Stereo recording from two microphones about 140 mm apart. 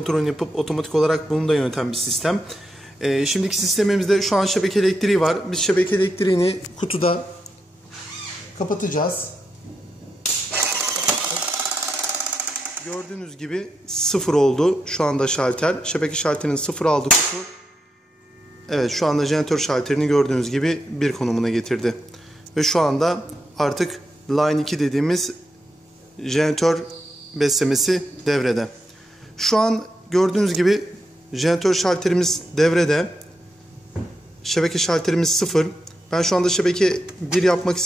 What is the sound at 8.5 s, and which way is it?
Speech, 70° left (ahead or behind).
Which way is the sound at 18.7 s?
Centre (ahead or behind).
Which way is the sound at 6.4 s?
45° left (ahead or behind).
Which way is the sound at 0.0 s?
Centre (ahead or behind).